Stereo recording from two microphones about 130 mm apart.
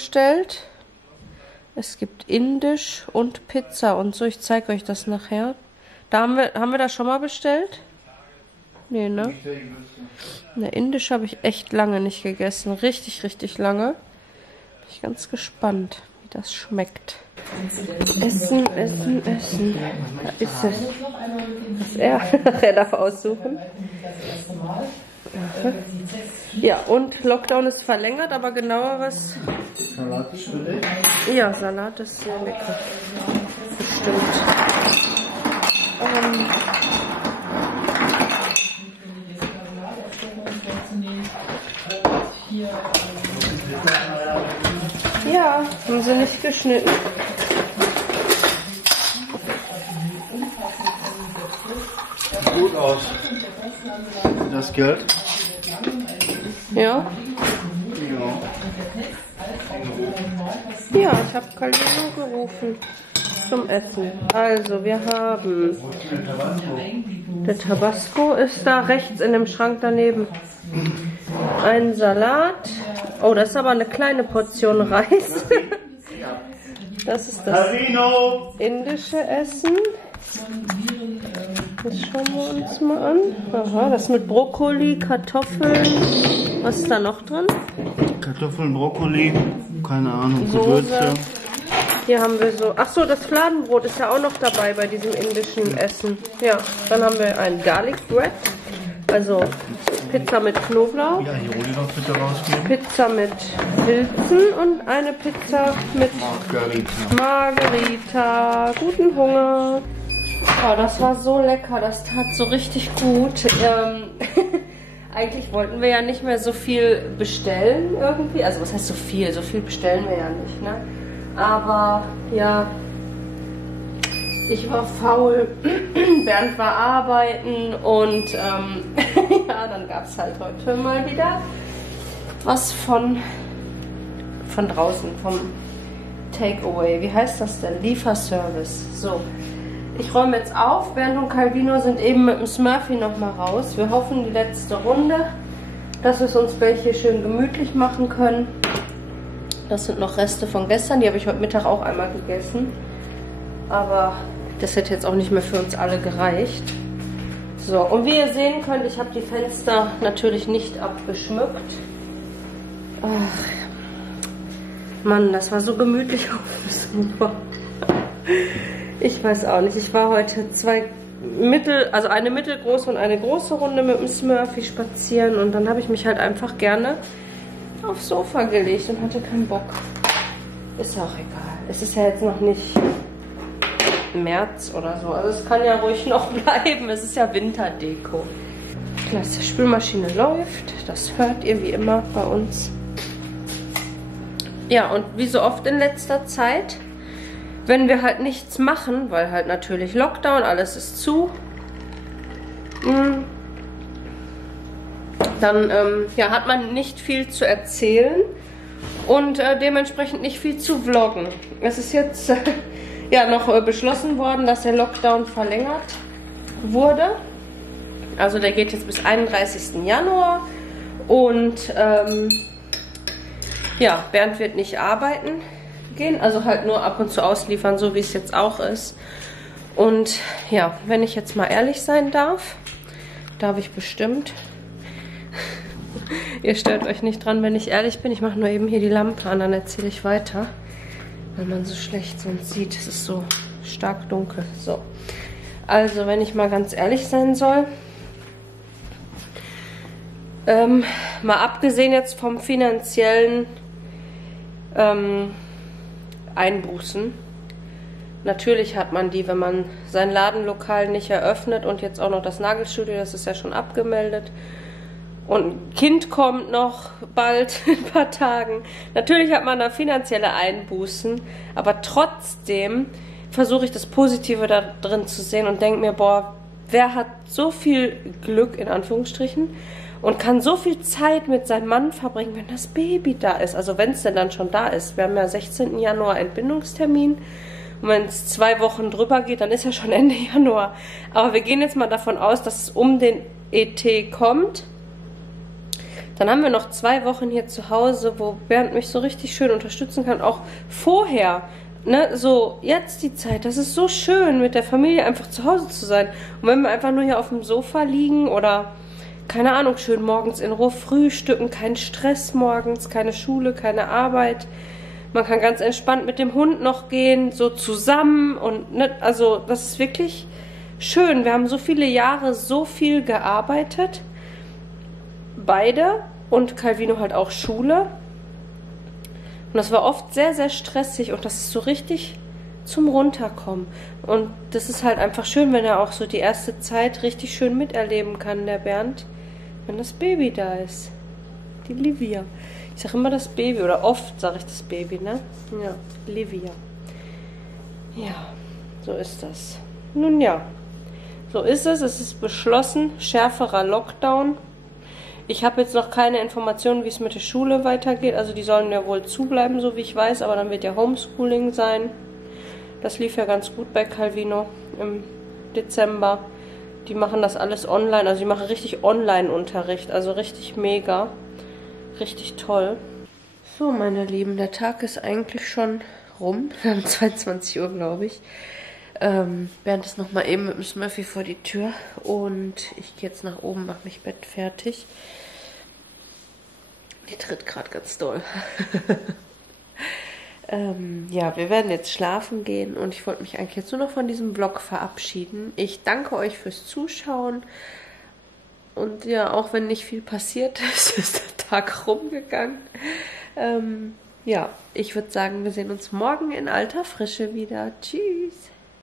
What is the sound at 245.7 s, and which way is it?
A woman's voice, 10° right (ahead or behind).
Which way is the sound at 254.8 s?
10° right (ahead or behind).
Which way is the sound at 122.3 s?
15° right (ahead or behind).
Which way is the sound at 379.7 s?
5° right (ahead or behind).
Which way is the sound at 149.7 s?
5° left (ahead or behind).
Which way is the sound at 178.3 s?
10° right (ahead or behind).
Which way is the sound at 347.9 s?
Centre (ahead or behind).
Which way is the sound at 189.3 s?
10° right (ahead or behind).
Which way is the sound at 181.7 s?
15° right (ahead or behind).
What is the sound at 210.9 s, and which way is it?
Speech, 10° left (ahead or behind).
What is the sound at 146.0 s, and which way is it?
A woman's voice, 10° right (ahead or behind).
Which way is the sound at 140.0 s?
10° right (ahead or behind).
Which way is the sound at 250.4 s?
5° right (ahead or behind).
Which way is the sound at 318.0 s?
10° right (ahead or behind).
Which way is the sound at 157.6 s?
15° right (ahead or behind).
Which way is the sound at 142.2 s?
Centre (ahead or behind).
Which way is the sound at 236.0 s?
5° left (ahead or behind).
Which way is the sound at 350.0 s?
Centre (ahead or behind).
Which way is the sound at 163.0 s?
15° right (ahead or behind).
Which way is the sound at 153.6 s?
15° right (ahead or behind).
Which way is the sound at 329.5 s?
5° right (ahead or behind).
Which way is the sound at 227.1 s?
10° right (ahead or behind).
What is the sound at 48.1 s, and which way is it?
Cutlery, 15° right (ahead or behind).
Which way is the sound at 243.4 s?
10° right (ahead or behind).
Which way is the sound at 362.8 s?
5° right (ahead or behind).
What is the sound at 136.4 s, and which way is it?
A woman's voice, 10° right (ahead or behind).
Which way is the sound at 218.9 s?
15° left (ahead or behind).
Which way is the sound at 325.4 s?
5° right (ahead or behind).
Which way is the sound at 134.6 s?
10° right (ahead or behind).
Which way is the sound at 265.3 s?
10° right (ahead or behind).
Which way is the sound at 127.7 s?
Centre (ahead or behind).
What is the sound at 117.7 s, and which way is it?
A woman's voice, 15° right (ahead or behind).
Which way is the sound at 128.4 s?
10° right (ahead or behind).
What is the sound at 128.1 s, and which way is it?
Music, 15° left (ahead or behind).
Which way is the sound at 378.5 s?
5° right (ahead or behind).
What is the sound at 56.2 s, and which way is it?
Dishes, 15° right (ahead or behind).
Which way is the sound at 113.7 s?
15° right (ahead or behind).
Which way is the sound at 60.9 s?
15° right (ahead or behind).